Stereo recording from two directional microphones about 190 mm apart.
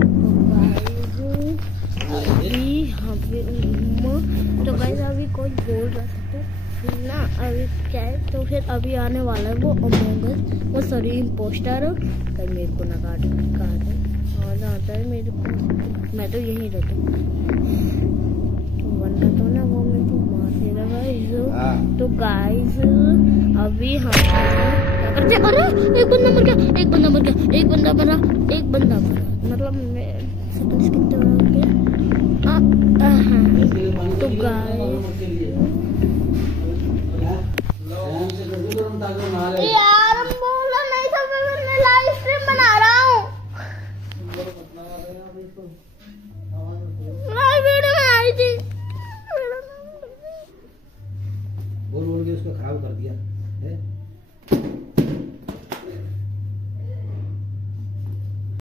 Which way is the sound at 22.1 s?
10° right (ahead or behind).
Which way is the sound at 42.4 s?
10° right (ahead or behind).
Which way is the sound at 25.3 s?
15° right (ahead or behind).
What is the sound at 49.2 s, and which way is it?
Wail, 10° left (ahead or behind).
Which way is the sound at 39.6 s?
25° right (ahead or behind).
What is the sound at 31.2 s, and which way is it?
Vehicle, 25° right (ahead or behind).